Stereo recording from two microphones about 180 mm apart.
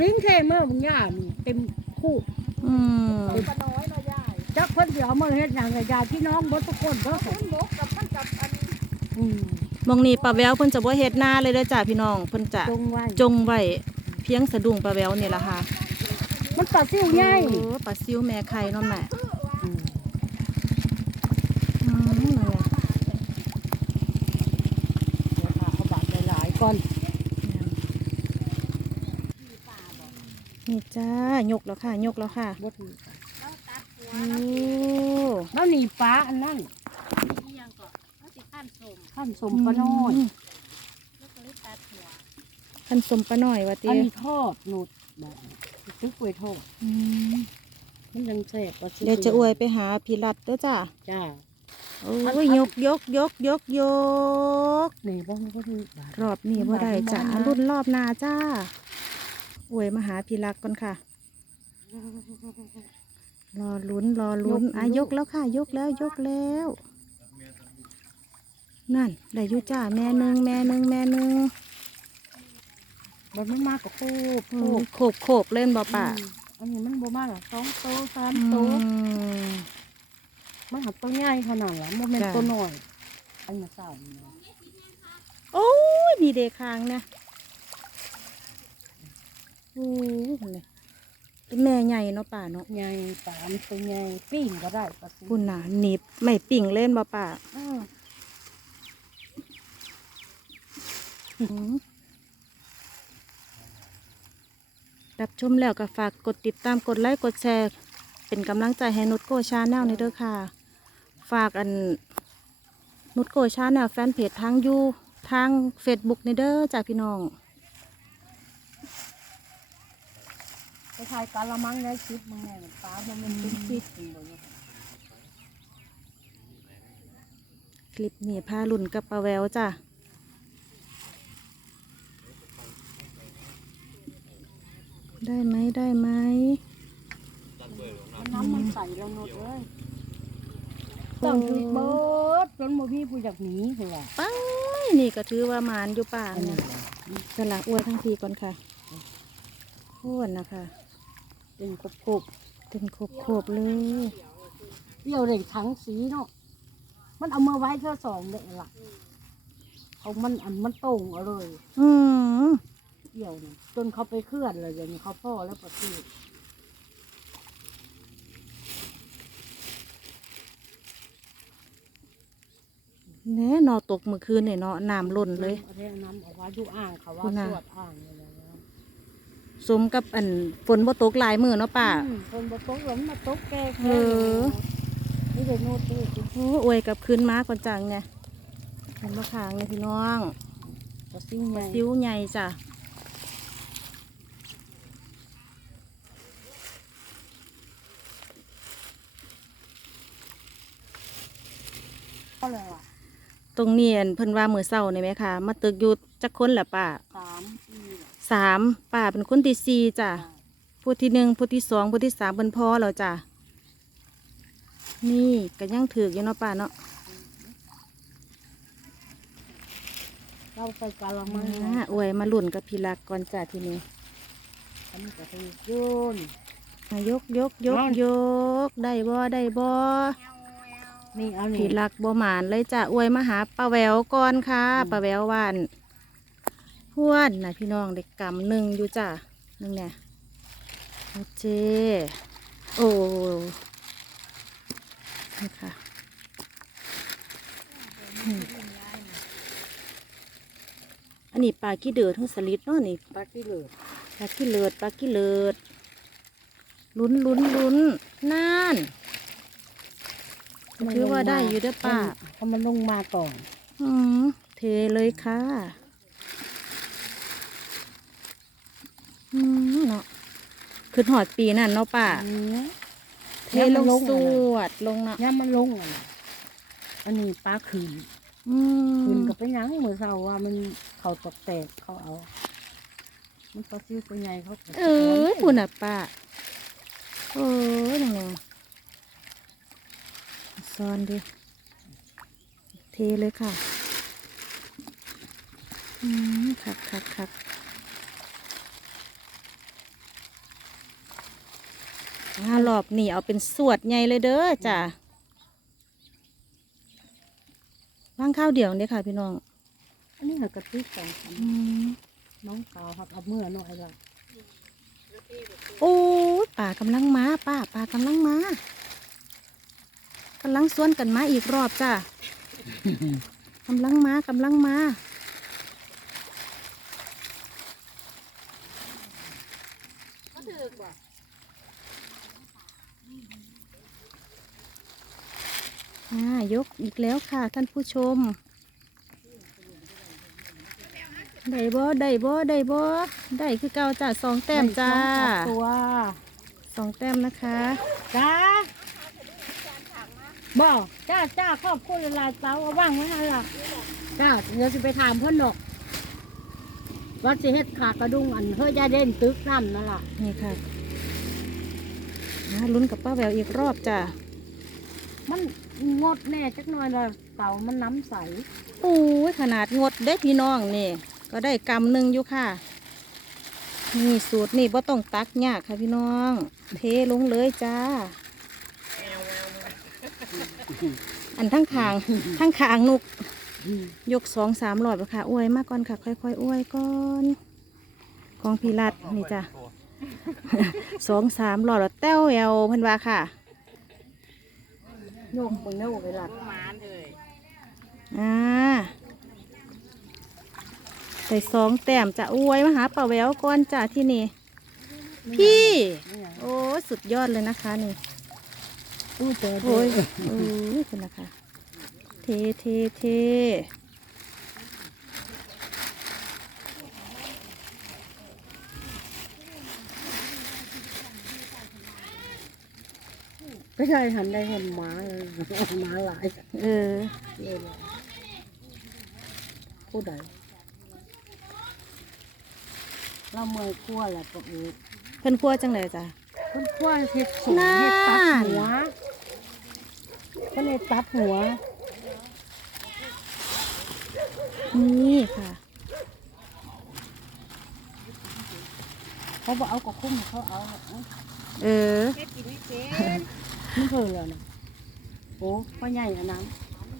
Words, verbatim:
ทิ้งแค่เมื่อมึงย่านี่เต็มคู่อืมปน้อยเนาะยายจักเพิ่นสิเอามาเฮ็ดหยังกับยายพี่น้องบ่ทุกคนเด้อคนหมกกับมันกับอันอืมมองนี่ป้าแววเพิ่นจะบ่เฮ็ดนาเลยเด้อจ้าพี่น้องเพิ่นจะจงไว้จงไว้เพียงสะดุ้งป้าแววนี่ล่ะค่ะมันปลาซิวใหญ่เออปลาซิวแม่ไข่เนาะแม่อืมอืมนั่นแหละเอาบาดหลายๆก่อนนี่จ้ายกแล้วค่ะยกแล้วค่ะโอ้แล้วนี่ปลาอันนั้นขั้นสมปลาน้อยขั้นสมปลาน้อยวะเตี้ยอันนี้ทอดหนุดแบบตึกกล้วยทอดมันยังแซ่บเดี๋ยวจะอวยไปหาพี่รัดเด้อจ้าจ้าโอ้ยยกยกยกยกยกนี่บ้างก็ถือรอบนี้บ่ได้จ้ารุ่นรอบนาจ้าอวยมาหาพี่รักก่อนค่ะรอลุ้นรอลุ้นอ่ะยกแล้วค่ะยกแล้วยกแล้วนั่นได้ยุจ้าแม่หนึ่งแม่หนึ่งแม่หนึ่งมันไม่มากกว่าโคบโคบโคบโคบเล่นบ่ป่าอันนี้มันบ่มากหรอสองโตสามโตมันหักตัวใหญ่ขนาดละมันเป็นตัวหน่อยอันนี้สาวโอ้ยมีเด็กคางเนี่ยโอ้ยแม่ใหญ่เนาะป่าเนาะใหญ่สามตัวใหญ่ปิ้งก็ได้คุณน่ะหนีบไม่ปิ้งเล่นบ่ป่ารับชมแล้วก็ฝากกดติดตามกดไลค์กดแชร์เป็นกำลังใจให้นุชโกชาแนลในเด้อค่ะฝากอันนุชโกชาแนลแฟนเพจทางยูทางเฟซบุ๊กในเด้อจากพี่น้องคล้ายๆกะละมังได้ชิดมึงแม่ปลามันเป็นชิดจริงบ่เนี่ยคลิปนี้พาลุ่นกับป้าแววจ้ะได้ไหมได้ไหมน้ำมันใส่เราหมดเลยต้องถือเบิดจนโมพี่ผู้อยากหนีเหรอไปนี่ก็ถือว่ามานอยู่ป่าเนี่ยสลักอวยทั้งทีก่อนค่ะพ้วนนะคะเป็นครบครบเป็นครบครบเลยเดี่ยวเด็กทั้งสีเนาะมันเอามาไว้เท่าสองเด็กละเขามันอันมันโต่งเอาเลยอืมเดี่ยวเนี่ยจนเขาไปเคลื่อนเลยอย่างนี้เขาพ่อแล้วปะพี่แน่นอตกเมื่อคืนเนี่ยเนาะน้ำล้นเลยน้ำเอาไว้ดูอ่างเขาว่าสวดอ่างเลยสมกับอันฝนบ่ตกหลายมือเนาะป่าฝนบ่ตกหลงมาตกแก่เออนี่เลยโน้ตด้วยโอ้อวยกับคืนม้าก่อนจังไงเห็นมะขางไงพี่น้องปลาซิวใหญ่ซิวใหญ่จ้ะตรงเนียนเพิ่นว่ามือเศร้าเนี่ยไหมคะมาตึกอยู่จักคนแหละป่าสามสามป่าเป็นคนที่สี่จ้ะผู้ที่หนึ่งผู้ที่สองผู้ที่สามเป็นพ่อเราจ้ะนี่ก็ยังถืออยู่เนาะป่าเนาะเราไปกาละมังนะอวยมาหลุ่นกับพีรักก่อนจ้ะทีนี้อันนี้ก็คือโยนยกยกยกยกได้บ่ได้บ่นี่เอาผีรักบ่หมานเลยจ้ะอวยมาหาป้าแววก่อนค่ะป้าแวววานพวนนะพี่น้องเด็กกำหนึ่งอยู่จ้ะหนึ่งเนี่ย โอเคโอ้นี่ค่ะอันนี้ปลาขี้เดือดทั้งสลิดเนาะนี่ปลาขี้เลือดปลาขี้เลือดปลาขี้เลือดลุ้นลุ้นลุ้นนั่นถือว่าได้อยู่ด้วยป้าเขามันลงมาก่อนอืมเทเลยค่ะอืมเนาะคือหอดปีนั่นเนาะป้าเทลงสวดลงเนาะย่ามันลงอ่ะอันนี้ปลาคืนคืนกับไปยั้งมือเสาว่ามันเขาตกแตกเขาเอามันปลาซิวตัวใหญ่เขาเออคุณอ่ะป้าเออยังไงซ้อนดิเทเลยค่ะอืมคักคักคักอ่ารอบนี่เอาเป็นสวดใหญ่เลยเด้อจ้ะว่างข้าวเดียวเนี่ยค่ะพี่น้องอันนี้เรากระติกสองน้องสาวครับเอาเมื่อหน่อยละโอ้ป่ากำลังมาป้าป่ากำลังมากำลังสวนกันมาอีกรอบจ้ะกำลังมากำลังมาอ่ายกอีกแล้วค่ะท่านผู้ชมได้บ่ได้บ่ได้บ่ได้คือเก่าจ้ะสองแต้มจ้าตัวสองแต้มนะคะจ้าบ่จ้าจ้าครอบครัวลายเต้าว่างไว้นั่นล่ะจ้าเดี๋ยวจะไปถามเพื่อนดอกว่าจะเฮ็ดขากระดุงอันเฮ้ยยาเด่นตึกน้ำนั่นล่ะนี่ค่ะลุ้นกับป้าแววอีกรอบจ้ามันงดแน่จักหน่อยเลยเต่ามันน้ำใสโอ้ยขนาดงดได้พี่น้องนี่ก็ได้กำหนึ่งอยู่ค่ะนี่สูตรนี่บ่ต้องตักยากค่ะพี่น้องเทลงเลยจ้าอันทั้งขางทั้งขางนุกยกสองสามหลอดค่ะอ้วยมากก่อนค่ะค่อยๆอ้วยก่อนกองพีรัดนี่จ้ะสองสามหลอดแล้วแต้วแอวเพิ่นว่าค่ะโยกมึงเน่าไปหลัดอ่าใส่สองแต้มจะอวยมาหาป่าแววก้อนจ่าที่นี่พี่โอ้สุดยอดเลยนะคะนี่โอ้ยโอ้ยโอ้ยคุณนะคะเทเทเทไม่ใช่หันได้เห็นหมาเลยหมาหลายเออผู้ใดเราเมื่อยคั่วแหละตัวเองเพิ่นคั่วจังเลยจ้ะเพิ่นคั่วเห็ดสูงเห็ดตับหัวเพิ่นเห็ดตับหัวนี่ค่ะเขาบอกเอากระคุ้มเขาเอาเออไม่เคยเลยนะโอ้พ่อใหญ่อะน้ำ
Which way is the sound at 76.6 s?
35° left (ahead or behind).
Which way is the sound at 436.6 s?
65° left (ahead or behind).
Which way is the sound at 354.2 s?
55° left (ahead or behind).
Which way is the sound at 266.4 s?
65° left (ahead or behind).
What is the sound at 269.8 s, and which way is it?
Speech, centre (ahead or behind).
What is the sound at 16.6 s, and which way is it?
Speech, 55° left (ahead or behind).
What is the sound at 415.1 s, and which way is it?
Crushing, 65° left (ahead or behind).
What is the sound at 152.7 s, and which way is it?
Speech, 20° right (ahead or behind).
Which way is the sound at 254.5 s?
Centre (ahead or behind).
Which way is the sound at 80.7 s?
45° left (ahead or behind).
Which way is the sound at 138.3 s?
20° right (ahead or behind).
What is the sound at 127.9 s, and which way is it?
Speech, 5° right (ahead or behind).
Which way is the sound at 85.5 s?
5° right (ahead or behind).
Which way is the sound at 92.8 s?
55° right (ahead or behind).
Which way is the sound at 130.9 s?
25° right (ahead or behind).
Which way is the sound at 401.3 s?
10° right (ahead or behind).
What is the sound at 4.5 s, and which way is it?
Speech, 60° left (ahead or behind).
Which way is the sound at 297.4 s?
60° left (ahead or behind).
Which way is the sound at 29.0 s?
70° right (ahead or behind).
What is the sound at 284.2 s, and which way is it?
Speech, 50° left (ahead or behind).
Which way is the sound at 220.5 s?
40° left (ahead or behind).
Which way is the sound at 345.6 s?
45° left (ahead or behind).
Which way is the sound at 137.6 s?
40° right (ahead or behind).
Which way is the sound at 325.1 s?
70° left (ahead or behind).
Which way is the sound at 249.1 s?
75° left (ahead or behind).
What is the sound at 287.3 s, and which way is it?
Speech, centre (ahead or behind).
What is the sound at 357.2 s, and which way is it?
Speech, 70° left (ahead or behind).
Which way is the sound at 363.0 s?
Centre (ahead or behind).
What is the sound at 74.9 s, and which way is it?
Speech, 5° left (ahead or behind).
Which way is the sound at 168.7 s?
35° right (ahead or behind).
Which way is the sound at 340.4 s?
60° left (ahead or behind).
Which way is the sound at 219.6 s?
40° left (ahead or behind).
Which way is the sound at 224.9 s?
45° left (ahead or behind).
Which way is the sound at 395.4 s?
20° left (ahead or behind).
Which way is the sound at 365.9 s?
55° left (ahead or behind).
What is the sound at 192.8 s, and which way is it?
Splash, 40° right (ahead or behind).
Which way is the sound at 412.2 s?
5° right (ahead or behind).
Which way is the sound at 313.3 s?
55° left (ahead or behind).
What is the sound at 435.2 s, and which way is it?
Speech, 5° left (ahead or behind).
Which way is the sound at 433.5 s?
30° left (ahead or behind).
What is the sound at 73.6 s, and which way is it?
Speech, 50° left (ahead or behind).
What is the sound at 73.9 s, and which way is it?
Speech, 60° left (ahead or behind).